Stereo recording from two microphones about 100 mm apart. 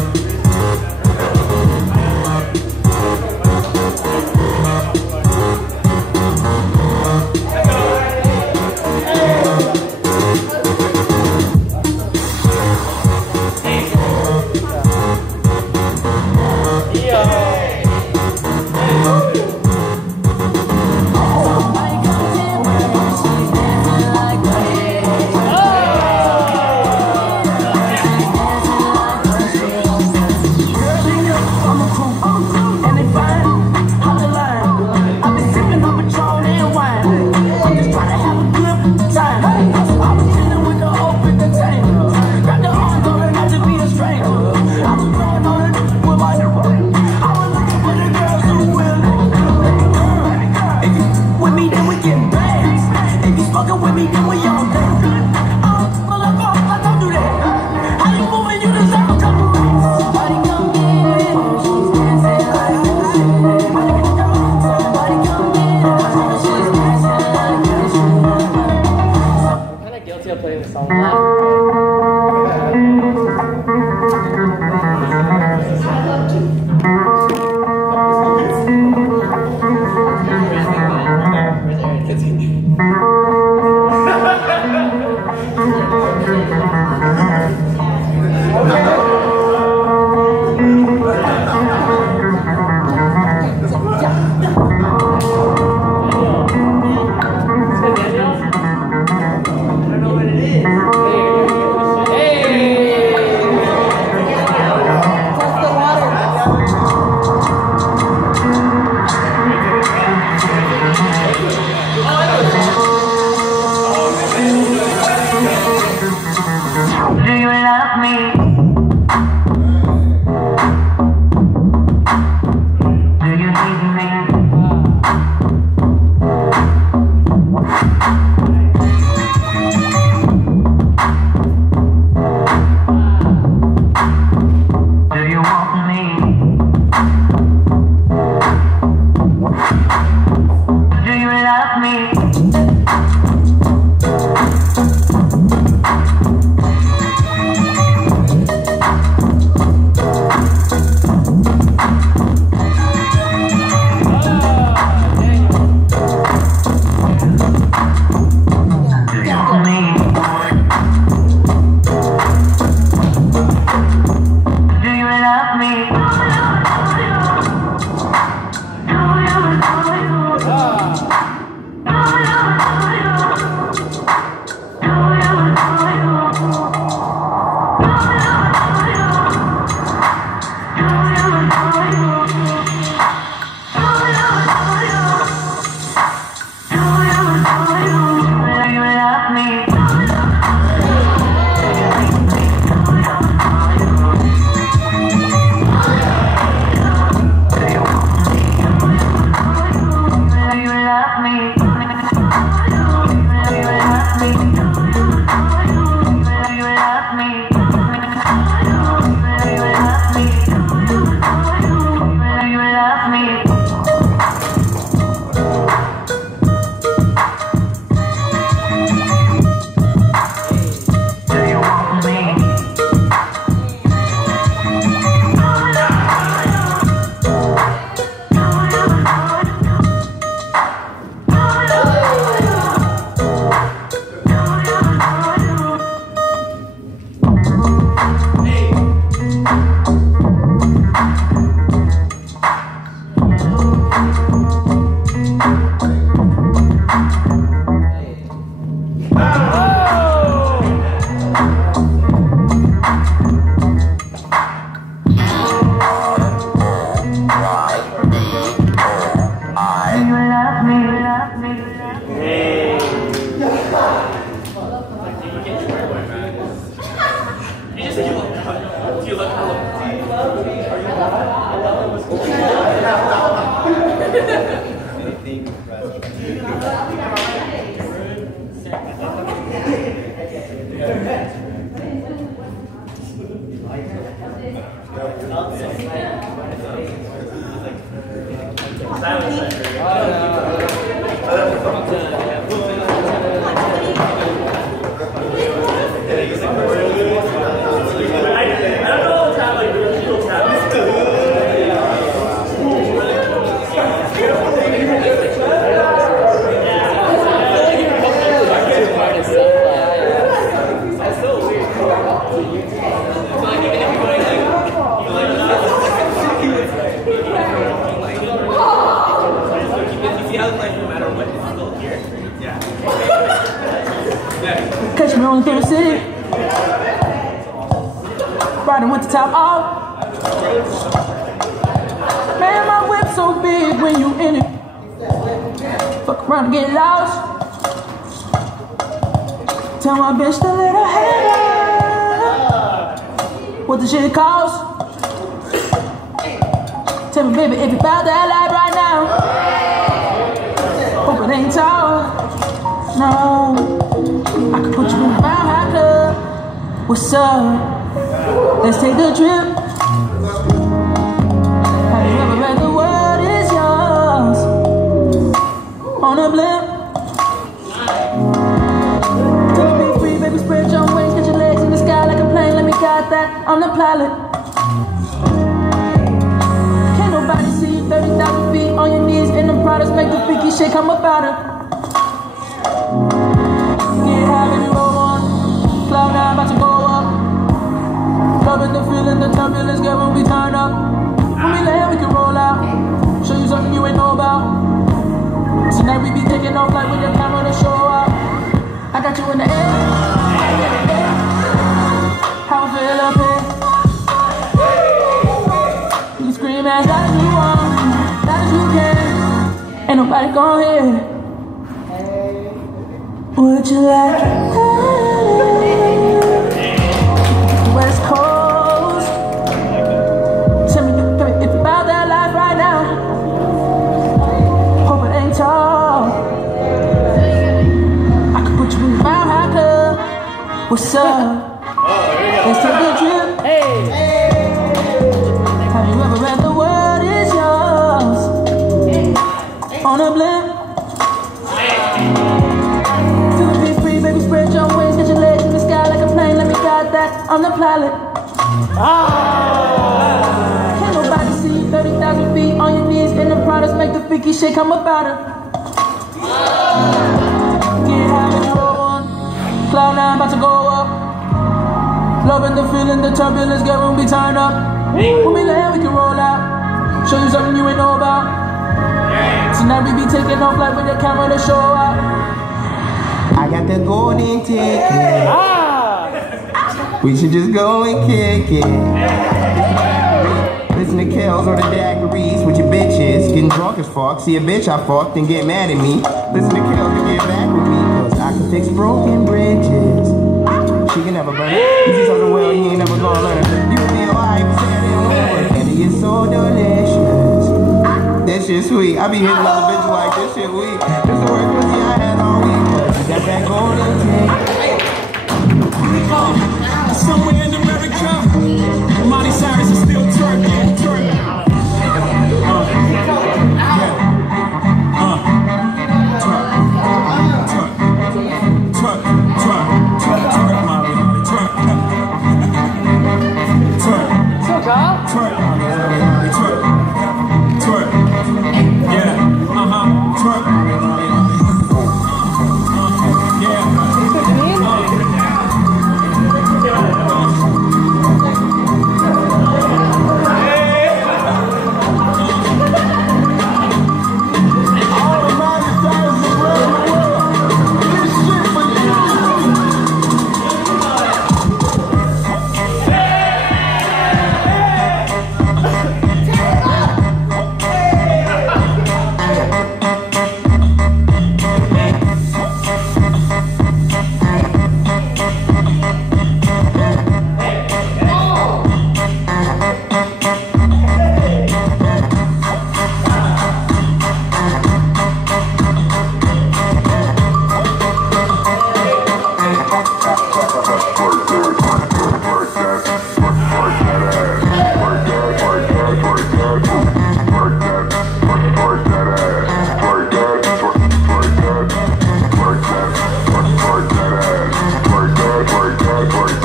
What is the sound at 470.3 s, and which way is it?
Music, 5° left (ahead or behind).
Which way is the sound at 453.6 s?
45° right (ahead or behind).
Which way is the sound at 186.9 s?
50° right (ahead or behind).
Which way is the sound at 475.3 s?
20° left (ahead or behind).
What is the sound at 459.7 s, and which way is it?
Music, 45° right (ahead or behind).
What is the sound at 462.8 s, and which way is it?
Music, 50° right (ahead or behind).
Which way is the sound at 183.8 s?
50° right (ahead or behind).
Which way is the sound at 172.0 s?
50° right (ahead or behind).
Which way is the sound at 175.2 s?
50° right (ahead or behind).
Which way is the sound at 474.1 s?
50° right (ahead or behind).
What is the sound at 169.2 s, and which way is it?
Music, 50° right (ahead or behind).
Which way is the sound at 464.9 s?
5° right (ahead or behind).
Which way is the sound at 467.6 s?
5° left (ahead or behind).